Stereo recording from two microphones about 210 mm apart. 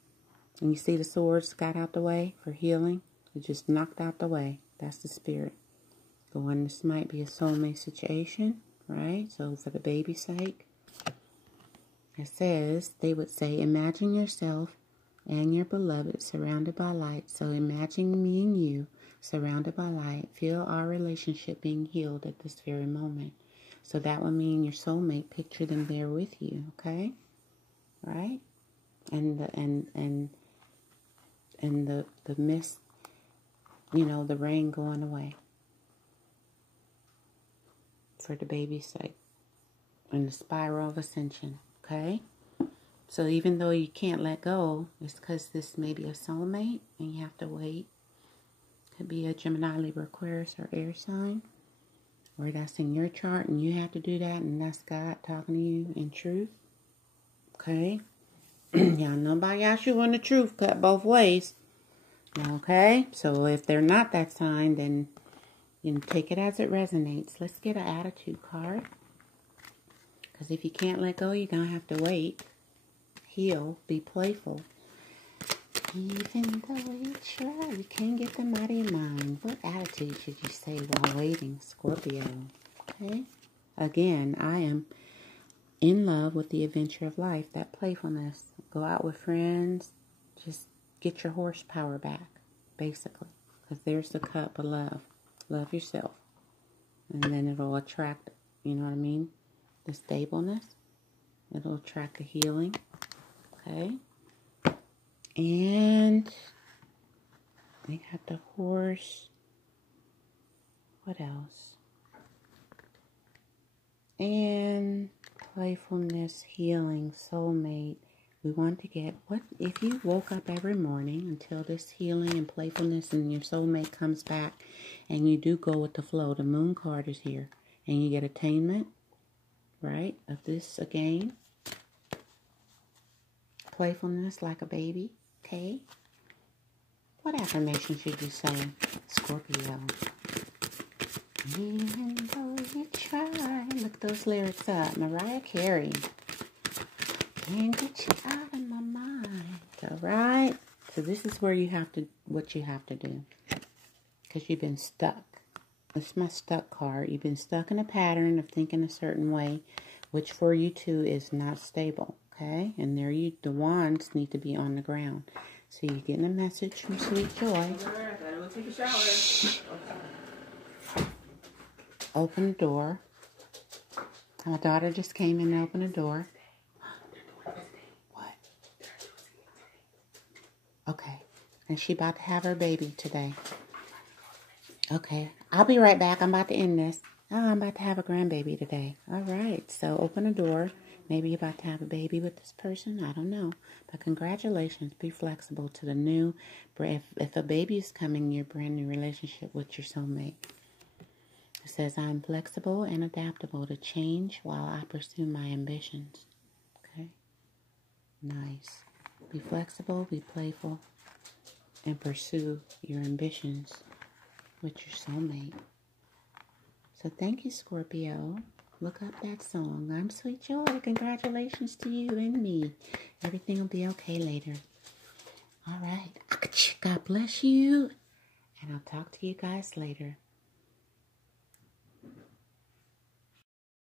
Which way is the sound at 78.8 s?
40° right (ahead or behind).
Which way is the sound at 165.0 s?
15° right (ahead or behind).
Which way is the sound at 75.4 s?
65° right (ahead or behind).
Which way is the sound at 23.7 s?
15° right (ahead or behind).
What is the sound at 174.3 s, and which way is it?
Speech, 20° right (ahead or behind).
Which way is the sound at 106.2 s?
20° right (ahead or behind).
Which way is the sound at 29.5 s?
15° right (ahead or behind).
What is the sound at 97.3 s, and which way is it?
Speech, 10° right (ahead or behind).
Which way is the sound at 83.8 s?
15° right (ahead or behind).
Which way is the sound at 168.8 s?
10° right (ahead or behind).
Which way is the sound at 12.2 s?
15° right (ahead or behind).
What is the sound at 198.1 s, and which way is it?
Speech, 35° left (ahead or behind).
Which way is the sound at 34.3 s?
15° right (ahead or behind).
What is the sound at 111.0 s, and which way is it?
Speech, 10° right (ahead or behind).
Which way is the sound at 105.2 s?
10° right (ahead or behind).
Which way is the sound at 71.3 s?
10° right (ahead or behind).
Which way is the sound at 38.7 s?
15° right (ahead or behind).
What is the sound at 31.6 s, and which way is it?
Speech, 15° right (ahead or behind).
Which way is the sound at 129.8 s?
20° right (ahead or behind).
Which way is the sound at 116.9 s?
10° right (ahead or behind).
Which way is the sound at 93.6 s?
10° right (ahead or behind).